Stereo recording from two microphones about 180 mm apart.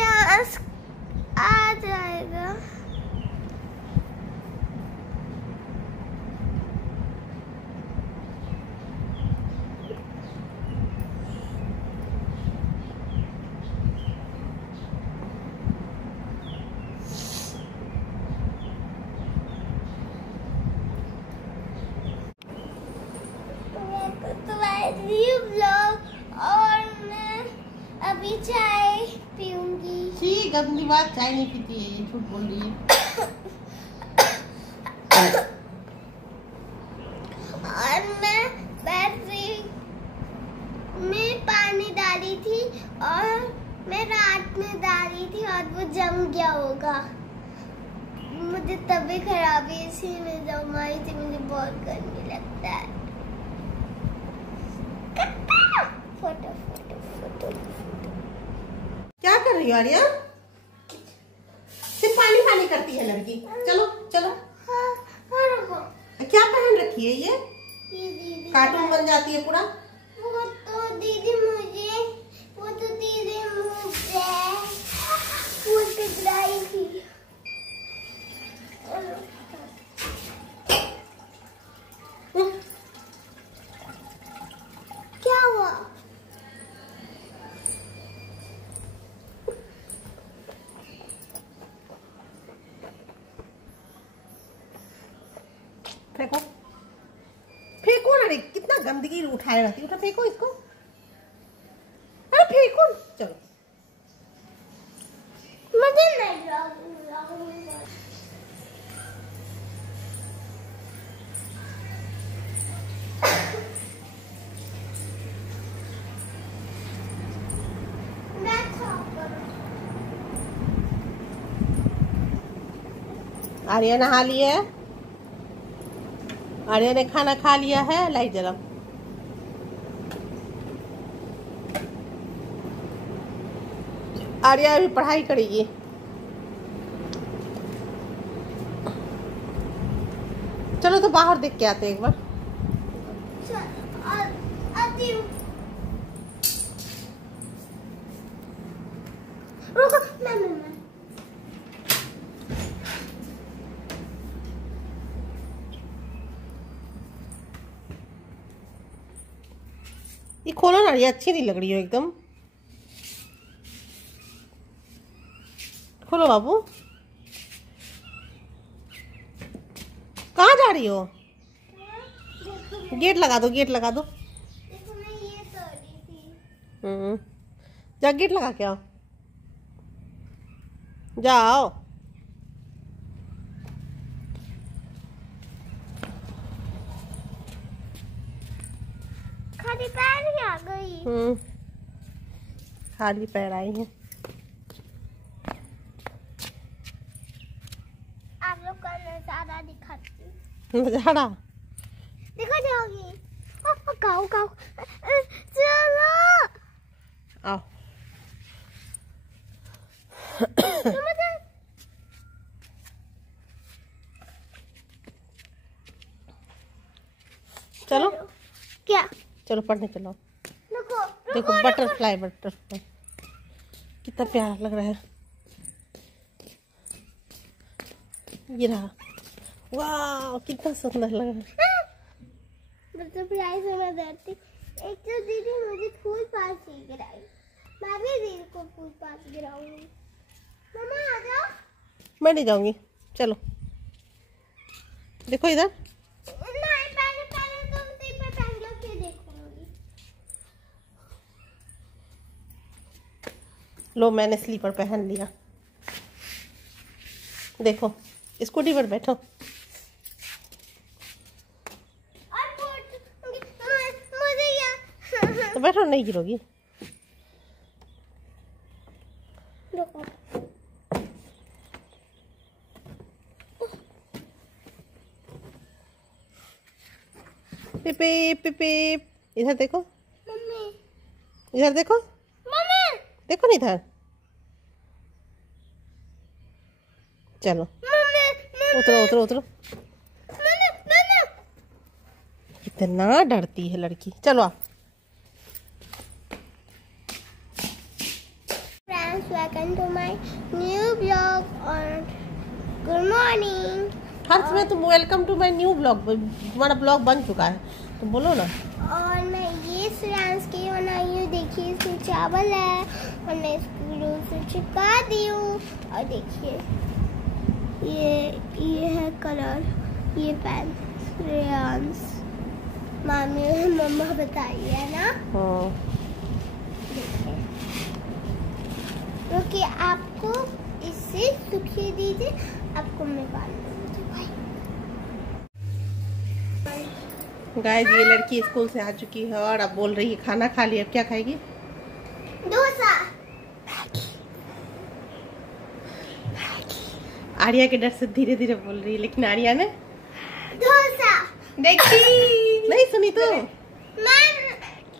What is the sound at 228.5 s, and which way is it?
Speech, centre (ahead or behind).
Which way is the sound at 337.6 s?
Centre (ahead or behind).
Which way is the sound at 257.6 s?
Centre (ahead or behind).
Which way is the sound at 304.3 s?
30° left (ahead or behind).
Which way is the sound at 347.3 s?
Centre (ahead or behind).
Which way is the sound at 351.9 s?
15° left (ahead or behind).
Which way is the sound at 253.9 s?
5° left (ahead or behind).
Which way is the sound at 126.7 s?
5° right (ahead or behind).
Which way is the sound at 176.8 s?
Centre (ahead or behind).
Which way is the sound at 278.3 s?
5° right (ahead or behind).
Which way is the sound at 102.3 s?
50° left (ahead or behind).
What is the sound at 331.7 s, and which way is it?
A child's voice, 10° right (ahead or behind).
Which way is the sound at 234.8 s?
45° left (ahead or behind).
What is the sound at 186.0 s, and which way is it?
Vehicle, centre (ahead or behind).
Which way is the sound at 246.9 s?
30° left (ahead or behind).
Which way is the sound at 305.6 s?
25° left (ahead or behind).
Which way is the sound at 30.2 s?
25° left (ahead or behind).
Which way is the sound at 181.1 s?
Centre (ahead or behind).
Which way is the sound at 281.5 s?
10° right (ahead or behind).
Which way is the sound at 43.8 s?
5° right (ahead or behind).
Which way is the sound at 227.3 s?
50° right (ahead or behind).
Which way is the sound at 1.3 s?
5° right (ahead or behind).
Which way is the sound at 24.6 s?
Centre (ahead or behind).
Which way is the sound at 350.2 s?
10° right (ahead or behind).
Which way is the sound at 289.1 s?
15° left (ahead or behind).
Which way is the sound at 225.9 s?
55° right (ahead or behind).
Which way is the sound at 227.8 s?
50° right (ahead or behind).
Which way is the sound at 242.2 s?
15° left (ahead or behind).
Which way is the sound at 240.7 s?
55° left (ahead or behind).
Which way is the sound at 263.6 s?
20° left (ahead or behind).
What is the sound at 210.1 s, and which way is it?
Cough, 10° right (ahead or behind).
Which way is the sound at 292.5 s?
10° left (ahead or behind).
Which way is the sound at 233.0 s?
50° right (ahead or behind).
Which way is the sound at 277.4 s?
10° right (ahead or behind).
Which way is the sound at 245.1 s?
5° left (ahead or behind).